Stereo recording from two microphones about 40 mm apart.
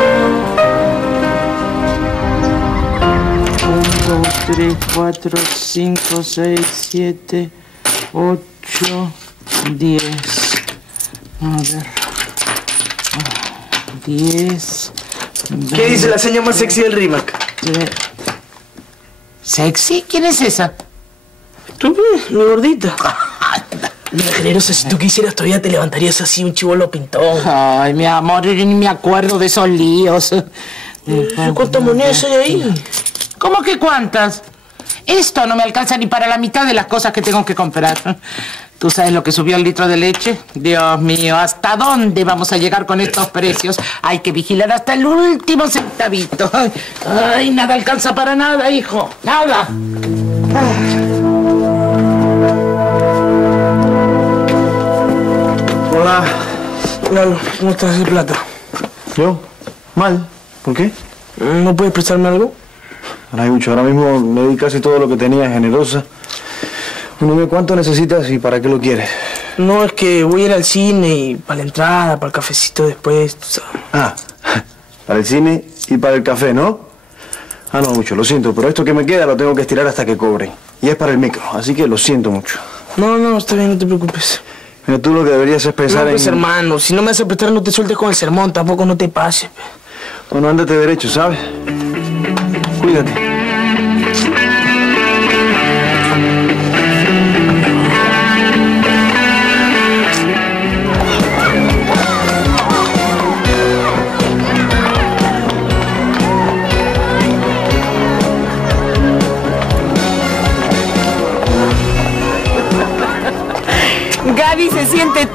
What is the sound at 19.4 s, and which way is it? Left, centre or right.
Speech, centre.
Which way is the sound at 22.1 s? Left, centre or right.
Left.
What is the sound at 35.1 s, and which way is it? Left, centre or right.
Speech, centre.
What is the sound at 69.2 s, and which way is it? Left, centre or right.
Speech, centre.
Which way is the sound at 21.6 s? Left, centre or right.
Centre.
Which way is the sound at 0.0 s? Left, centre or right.
Left.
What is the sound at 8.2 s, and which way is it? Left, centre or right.
Shuffling cards, left.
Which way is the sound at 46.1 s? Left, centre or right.
Centre.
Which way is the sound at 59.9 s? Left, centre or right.
Left.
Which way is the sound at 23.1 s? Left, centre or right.
Left.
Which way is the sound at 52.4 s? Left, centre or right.
Centre.